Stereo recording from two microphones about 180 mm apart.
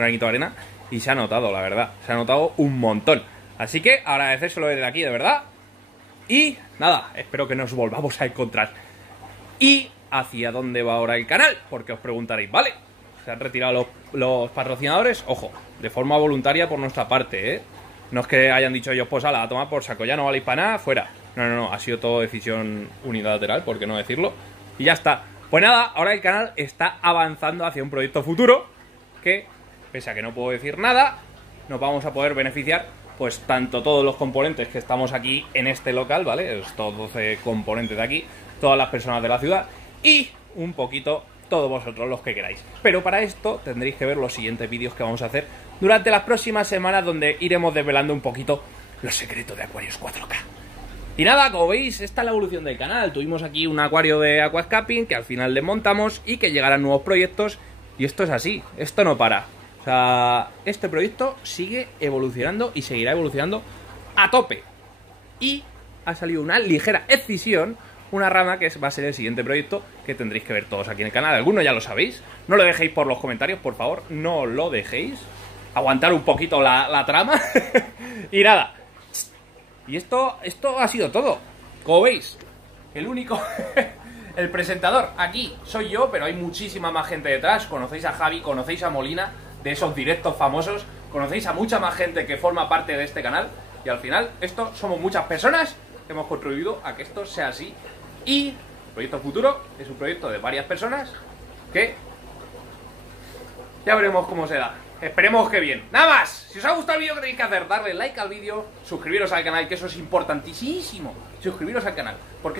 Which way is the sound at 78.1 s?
5° left (ahead or behind).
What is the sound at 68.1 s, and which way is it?
Speech, 10° left (ahead or behind).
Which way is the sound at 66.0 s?
15° left (ahead or behind).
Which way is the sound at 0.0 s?
15° left (ahead or behind).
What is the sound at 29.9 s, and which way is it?
A man's voice, 5° left (ahead or behind).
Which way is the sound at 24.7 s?
15° left (ahead or behind).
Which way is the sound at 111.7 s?
5° right (ahead or behind).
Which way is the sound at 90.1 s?
Centre (ahead or behind).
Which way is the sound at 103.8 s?
5° right (ahead or behind).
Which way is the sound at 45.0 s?
15° left (ahead or behind).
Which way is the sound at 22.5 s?
20° left (ahead or behind).